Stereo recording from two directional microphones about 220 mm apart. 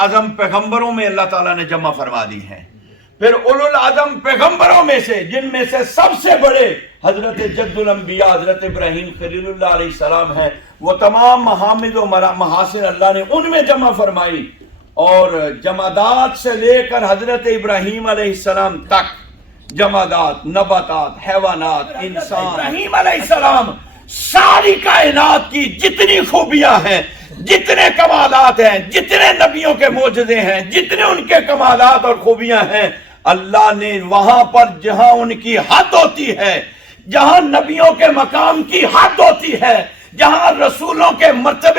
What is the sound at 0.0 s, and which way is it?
A man's voice, 5° right (ahead or behind).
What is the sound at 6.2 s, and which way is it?
A man's voice, 25° left (ahead or behind).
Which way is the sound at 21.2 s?
10° left (ahead or behind).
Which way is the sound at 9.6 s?
30° left (ahead or behind).